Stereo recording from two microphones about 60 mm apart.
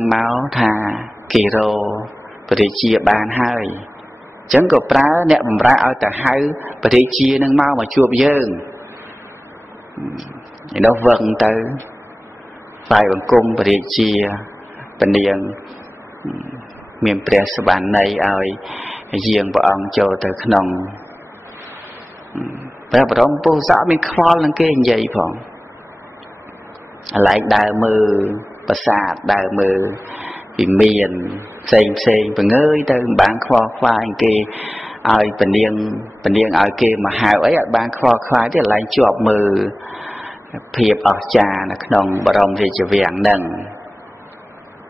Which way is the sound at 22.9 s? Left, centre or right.
Centre.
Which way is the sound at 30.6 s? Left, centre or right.
Centre.